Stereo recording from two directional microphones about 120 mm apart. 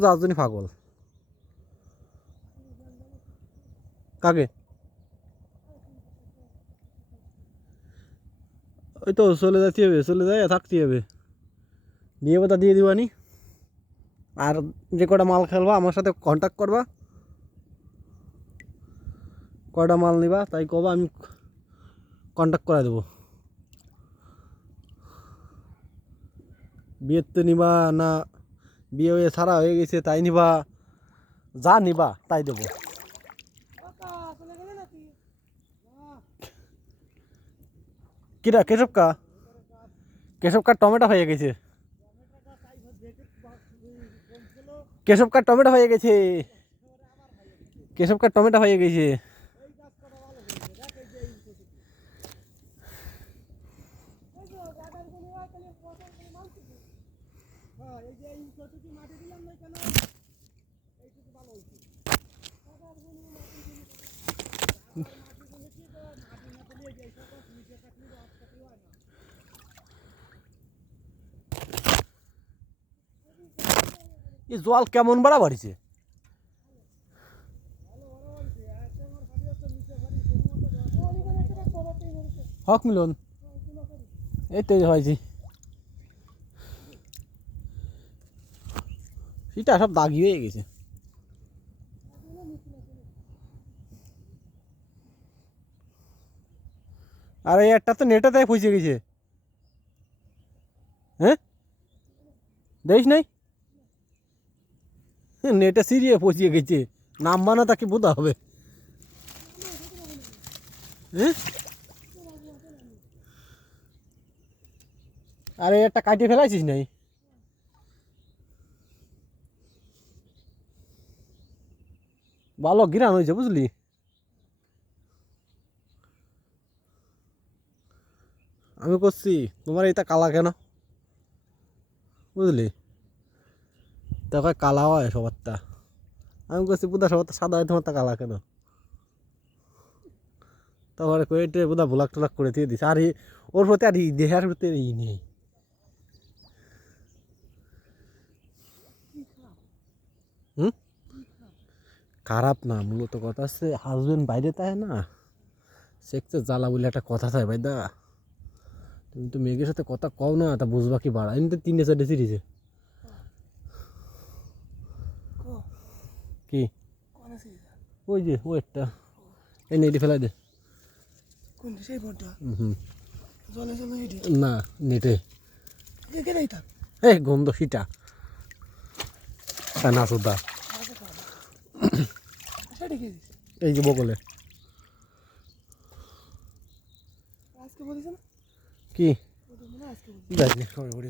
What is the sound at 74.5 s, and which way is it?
Speech, 10° left (ahead or behind).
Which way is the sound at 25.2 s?
5° right (ahead or behind).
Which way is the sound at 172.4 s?
Centre (ahead or behind).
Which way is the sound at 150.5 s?
Centre (ahead or behind).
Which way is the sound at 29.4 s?
35° right (ahead or behind).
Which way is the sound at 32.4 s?
65° left (ahead or behind).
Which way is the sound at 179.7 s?
15° left (ahead or behind).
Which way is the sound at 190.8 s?
5° left (ahead or behind).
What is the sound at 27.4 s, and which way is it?
Speech, 15° right (ahead or behind).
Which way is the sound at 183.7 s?
90° left.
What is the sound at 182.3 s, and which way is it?
Trickle, 60° left (ahead or behind).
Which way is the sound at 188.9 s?
10° right (ahead or behind).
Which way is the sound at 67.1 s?
20° left (ahead or behind).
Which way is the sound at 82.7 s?
30° left (ahead or behind).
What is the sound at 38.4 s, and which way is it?
Speech, 20° left (ahead or behind).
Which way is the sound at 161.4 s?
15° left (ahead or behind).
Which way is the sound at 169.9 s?
5° right (ahead or behind).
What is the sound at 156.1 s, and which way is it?
Speech, 10° left (ahead or behind).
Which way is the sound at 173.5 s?
50° right (ahead or behind).